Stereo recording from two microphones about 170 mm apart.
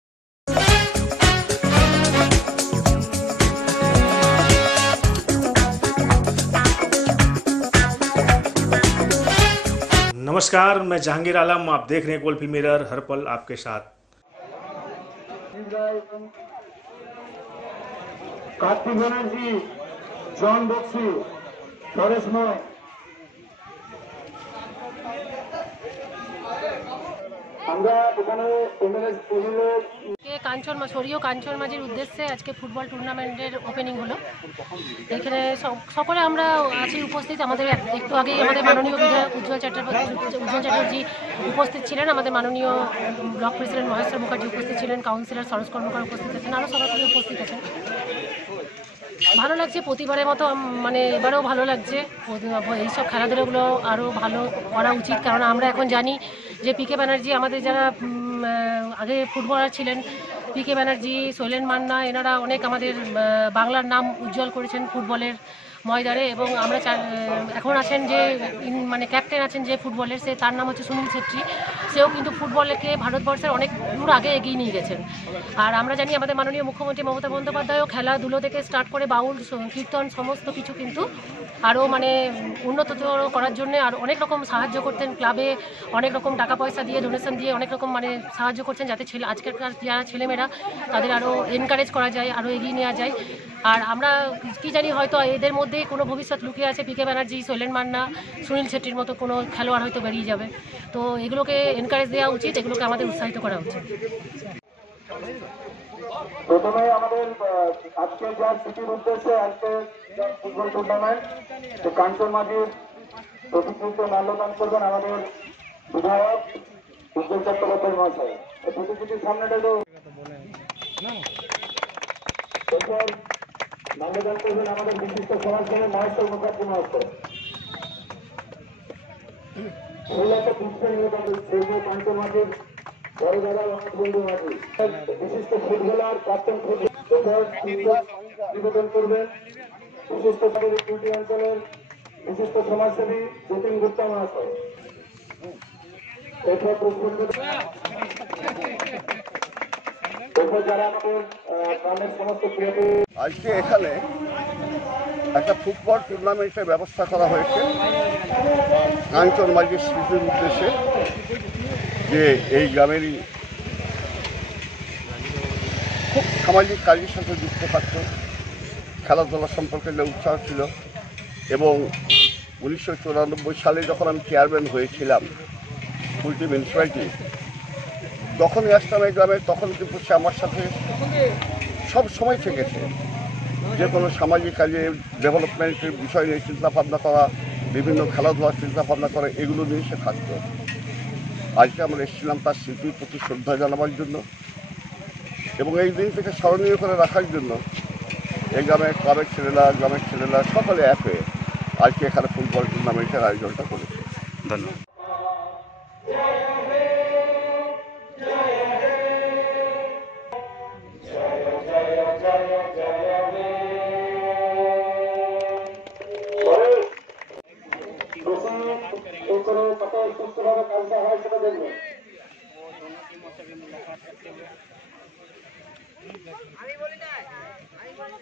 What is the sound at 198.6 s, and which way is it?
Speech, centre (ahead or behind).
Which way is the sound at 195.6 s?
5° right (ahead or behind).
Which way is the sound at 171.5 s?
10° right (ahead or behind).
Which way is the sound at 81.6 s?
5° right (ahead or behind).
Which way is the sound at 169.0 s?
5° right (ahead or behind).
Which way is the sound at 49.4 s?
5° right (ahead or behind).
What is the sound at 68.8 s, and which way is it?
Speech, centre (ahead or behind).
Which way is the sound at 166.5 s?
Centre (ahead or behind).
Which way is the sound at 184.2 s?
10° right (ahead or behind).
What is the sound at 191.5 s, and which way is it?
Speech, 5° right (ahead or behind).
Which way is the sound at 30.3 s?
5° right (ahead or behind).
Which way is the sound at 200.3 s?
5° right (ahead or behind).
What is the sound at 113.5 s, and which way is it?
Speech, 15° left (ahead or behind).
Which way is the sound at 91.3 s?
5° right (ahead or behind).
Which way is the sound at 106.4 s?
10° left (ahead or behind).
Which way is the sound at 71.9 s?
5° right (ahead or behind).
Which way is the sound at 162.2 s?
Centre (ahead or behind).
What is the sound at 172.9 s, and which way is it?
Speech, 5° right (ahead or behind).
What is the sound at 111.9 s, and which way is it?
Speech, 5° left (ahead or behind).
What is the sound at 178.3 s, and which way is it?
Speech, centre (ahead or behind).